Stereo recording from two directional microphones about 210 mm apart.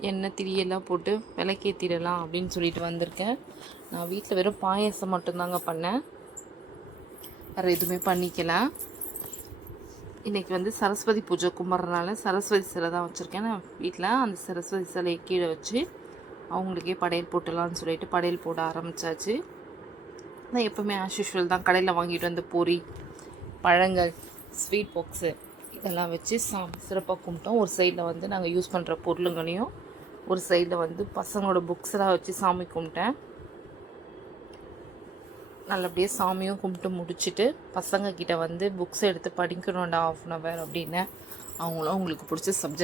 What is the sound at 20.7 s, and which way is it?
A woman's voice, 10° right (ahead or behind).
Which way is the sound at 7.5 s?
15° right (ahead or behind).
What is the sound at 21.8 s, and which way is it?
A woman's voice, 5° right (ahead or behind).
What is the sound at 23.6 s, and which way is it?
A woman's voice, 15° right (ahead or behind).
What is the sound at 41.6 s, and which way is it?
Speech, 5° left (ahead or behind).